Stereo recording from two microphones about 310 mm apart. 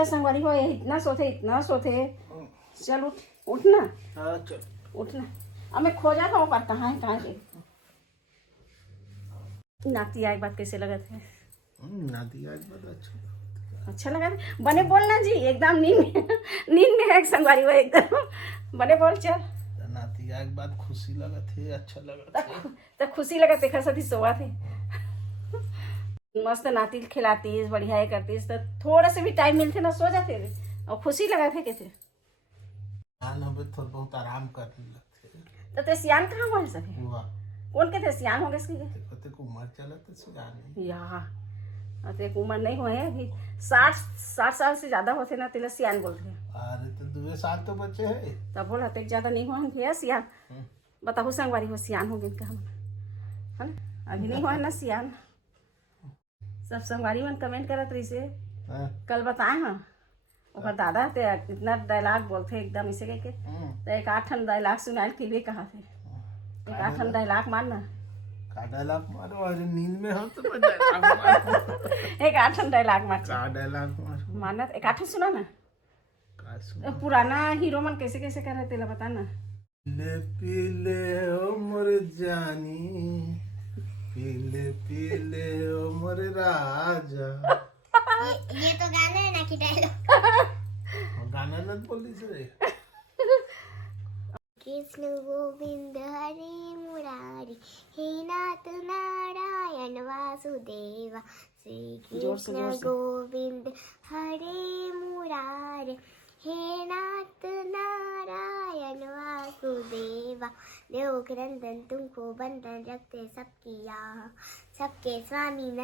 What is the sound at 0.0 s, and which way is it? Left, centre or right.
A woman's voice, centre.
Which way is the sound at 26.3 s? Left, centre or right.
Centre.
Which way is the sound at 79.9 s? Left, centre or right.
Centre.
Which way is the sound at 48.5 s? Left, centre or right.
Centre.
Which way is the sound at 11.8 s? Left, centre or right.
Centre.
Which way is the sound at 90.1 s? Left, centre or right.
Centre.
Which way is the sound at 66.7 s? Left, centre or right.
Centre.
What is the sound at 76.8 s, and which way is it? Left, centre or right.
A woman's voice, centre.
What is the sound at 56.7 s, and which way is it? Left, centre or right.
A woman's voice, centre.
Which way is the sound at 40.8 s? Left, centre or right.
Centre.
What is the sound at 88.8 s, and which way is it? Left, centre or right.
Child singing, right.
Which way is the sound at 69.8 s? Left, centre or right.
Centre.